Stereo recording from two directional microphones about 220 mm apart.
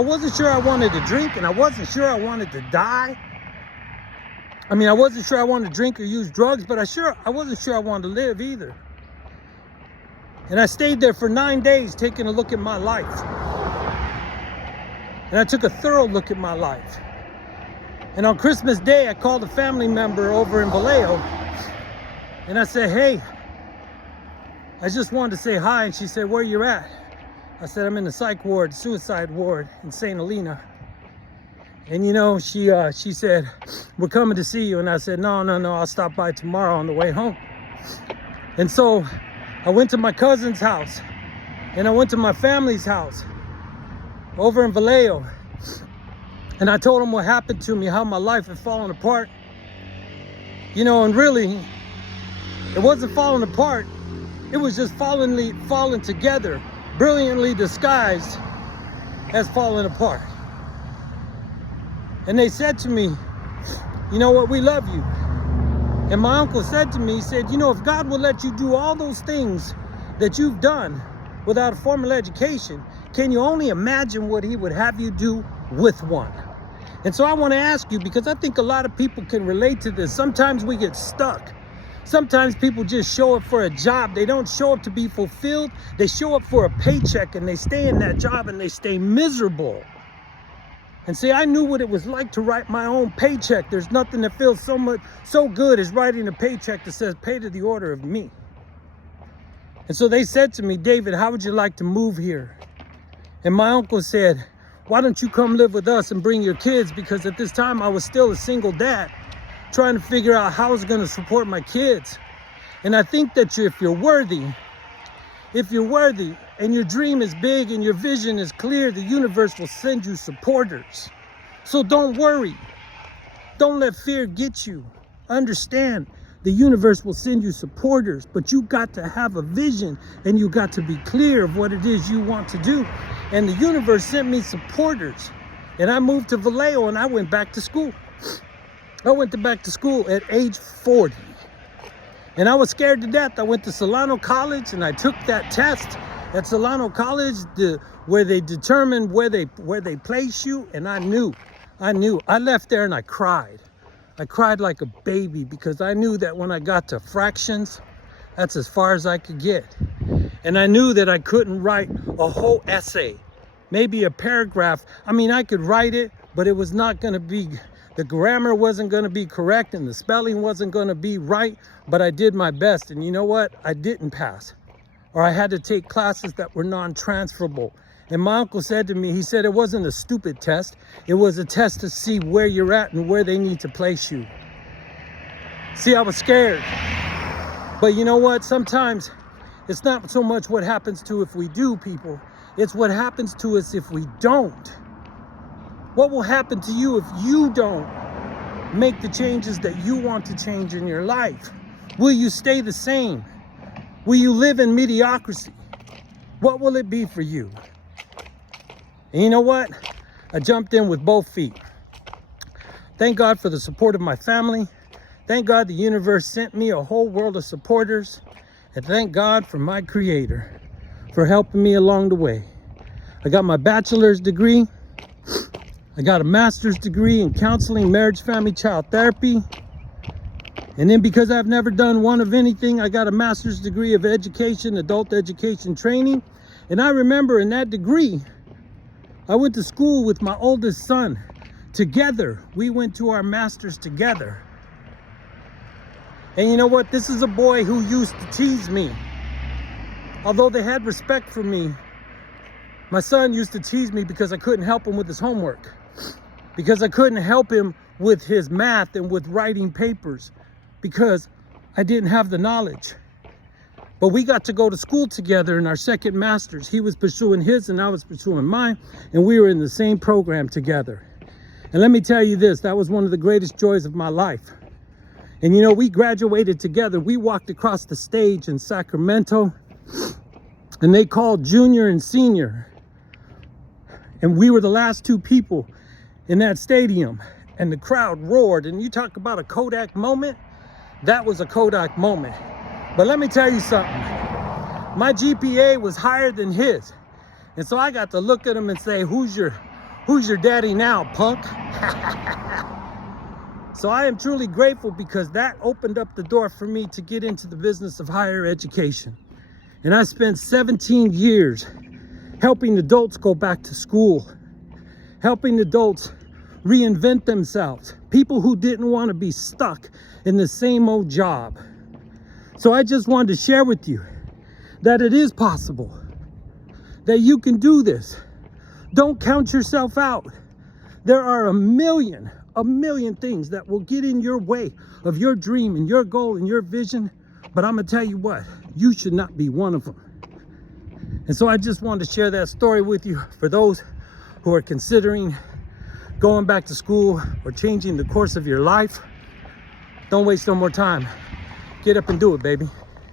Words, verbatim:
I wasn't sure I wanted to drink, and I wasn't sure I wanted to die. I mean, I wasn't sure I wanted to drink or use drugs, but I sure I wasn't sure I wanted to live either. And I stayed there for nine days taking a look at my life. And I took a thorough look at my life. And on Christmas Day, I called a family member over in Vallejo. And I said, hey, I just wanted to say hi. And she said, where you at? I said, I'm in the psych ward, suicide ward in Saint Helena. And you know, she uh, she said, we're coming to see you. And I said, no, no, no, I'll stop by tomorrow on the way home. And so I went to my cousin's house. And I went to my family's house over in Vallejo. And I told them what happened to me, how my life had fallen apart. You know, and really, it wasn't falling apart. It was just falling, falling together. Brilliantly disguised as falling apart. And they said to me, you know what, we love you. And my uncle said to me, he said, you know, if God will let you do all those things that you've done without a formal education, can you only imagine what he would have you do with one? And so I want to ask you, because I think a lot of people can relate to this. Sometimes we get stuck. Sometimes people just show up for a job. They don't show up to be fulfilled. They show up for a paycheck and they stay in that job and they stay miserable. And see, I knew what it was like to write my own paycheck. There's nothing that feels so much so good as writing a paycheck that says pay to the order of me. And so they said to me, David, how would you like to move here? And my uncle said, why don't you come live with us and bring your kids? Because at this time I was still a single dad, trying to figure out how I was going to support my kids. And I think that you, if you're worthy, if you're worthy and your dream is big and your vision is clear, the universe will send you supporters. So don't worry. Don't let fear get you. Understand, the universe will send you supporters, but you got to have a vision and you got to be clear of what it is you want to do. And the universe sent me supporters. And I moved to Vallejo and I went back to school. I went to back to school at age forty. And I was scared to death. I went to Solano College and I took that test at Solano College the, where they determined where they where they place you. And I knew, I knew. I left there and I cried. I cried like a baby because I knew that when I got to fractions, that's as far as I could get. And I knew that I couldn't write a whole essay, maybe a paragraph. I mean, I could write it, but it was not going to be... The grammar wasn't going to be correct and the spelling wasn't going to be right, but I did my best. And you know what? I didn't pass, or I had to take classes that were non-transferable. And my uncle said to me, he said it wasn't a stupid test. It was a test to see where you're at and where they need to place you. See, I was scared. But you know what? Sometimes It's not so much what happens to if we do, people. It's what happens to us if we don't. What will happen to you if you don't make the changes that you want to change in your life? Will you stay the same? Will you live in mediocrity? What will it be for you? And you know what? I jumped in with both feet. Thank God for the support of my family. Thank God the universe sent me a whole world of supporters. And thank God for my Creator for helping me along the way. I got my bachelor's degree. I got a master's degree in counseling, marriage, family, child therapy. And then because I've never done one of anything, I got a master's degree of education, adult education training. And I remember in that degree, I went to school with my oldest son. Together, we went to our masters together. And you know what? This is a boy who used to tease me. Although they had respect for me, my son used to tease me because I couldn't help him with his homework. Because I couldn't help him with his math and with writing papers. Because I didn't have the knowledge. But we got to go to school together in our second master's. He was pursuing his and I was pursuing mine. And we were in the same program together. And let me tell you this, that was one of the greatest joys of my life. And you know, we graduated together. We walked across the stage in Sacramento. And they called junior and senior. And we were the last two people in that stadium. And the crowd roared. And you talk about a Kodak moment. That was a Kodak moment. But let me tell you something. My G P A was higher than his. And so I got to look at him and say, who's your, who's your daddy now, punk? So I am truly grateful because that opened up the door for me to get into the business of higher education. And I spent seventeen years helping adults go back to school, helping adults reinvent themselves, people who didn't want to be stuck in the same old job. So I just wanted to share with you that it is possible, that you can do this. Don't count yourself out. There are a million, a million things that will get in your way of your dream and your goal and your vision. But I'm going to tell you what, you should not be one of them. And so I just wanted to share that story with you for those who are considering going back to school or changing the course of your life. Don't waste no more time. Get up and do it, baby.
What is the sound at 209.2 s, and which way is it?
Speech, 10° right (ahead or behind).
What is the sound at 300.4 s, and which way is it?
Speech, 20° left (ahead or behind).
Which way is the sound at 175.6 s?
10° right (ahead or behind).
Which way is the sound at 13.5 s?
15° right (ahead or behind).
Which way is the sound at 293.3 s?
10° right (ahead or behind).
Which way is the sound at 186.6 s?
Centre (ahead or behind).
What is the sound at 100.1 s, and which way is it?
Speech, 10° right (ahead or behind).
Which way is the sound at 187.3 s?
20° left (ahead or behind).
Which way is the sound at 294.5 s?
20° left (ahead or behind).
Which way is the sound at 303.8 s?
10° right (ahead or behind).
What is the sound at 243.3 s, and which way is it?
Speech, 10° right (ahead or behind).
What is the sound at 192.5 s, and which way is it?
Speech, 15° left (ahead or behind).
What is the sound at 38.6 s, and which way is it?
Speech, 10° right (ahead or behind).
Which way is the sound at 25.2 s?
10° right (ahead or behind).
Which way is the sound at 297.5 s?
10° right (ahead or behind).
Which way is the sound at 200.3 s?
10° right (ahead or behind).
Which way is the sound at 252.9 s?
10° right (ahead or behind).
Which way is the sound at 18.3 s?
10° right (ahead or behind).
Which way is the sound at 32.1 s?
10° right (ahead or behind).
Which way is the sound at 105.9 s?
15° left (ahead or behind).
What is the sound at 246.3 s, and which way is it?
Speech, 10° right (ahead or behind).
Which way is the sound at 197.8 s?
15° left (ahead or behind).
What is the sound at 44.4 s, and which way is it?
Speech, 10° right (ahead or behind).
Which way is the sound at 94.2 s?
10° right (ahead or behind).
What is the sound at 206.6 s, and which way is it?
Speech, 10° right (ahead or behind).